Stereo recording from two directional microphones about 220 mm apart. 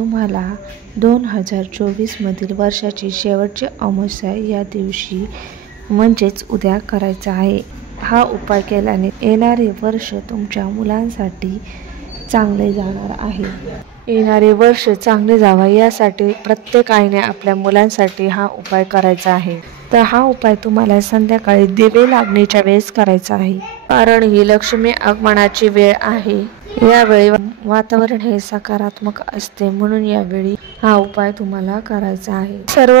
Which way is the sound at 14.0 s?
45° right (ahead or behind).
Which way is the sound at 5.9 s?
45° right (ahead or behind).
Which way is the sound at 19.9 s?
40° right (ahead or behind).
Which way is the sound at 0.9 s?
35° right (ahead or behind).